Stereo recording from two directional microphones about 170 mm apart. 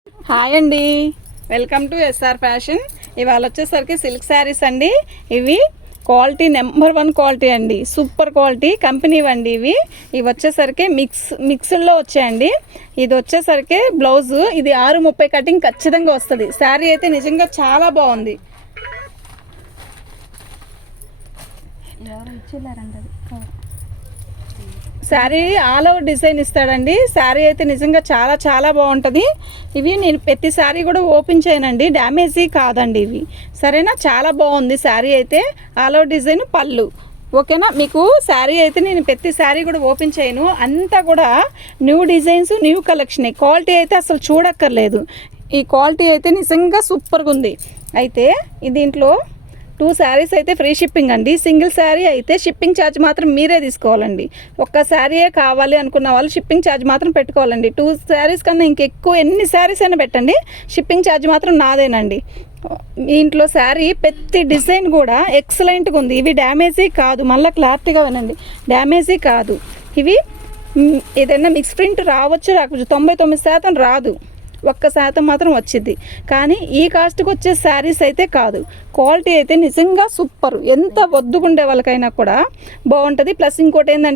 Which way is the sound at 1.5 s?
50° right (ahead or behind).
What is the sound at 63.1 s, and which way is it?
A woman's voice, 50° right (ahead or behind).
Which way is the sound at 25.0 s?
50° right (ahead or behind).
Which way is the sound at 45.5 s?
25° right (ahead or behind).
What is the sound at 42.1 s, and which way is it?
A woman's voice, 40° right (ahead or behind).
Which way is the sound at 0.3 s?
25° right (ahead or behind).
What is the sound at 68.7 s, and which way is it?
A woman's voice, 40° right (ahead or behind).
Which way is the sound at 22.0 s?
40° right (ahead or behind).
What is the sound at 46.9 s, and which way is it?
A woman's voice, 35° right (ahead or behind).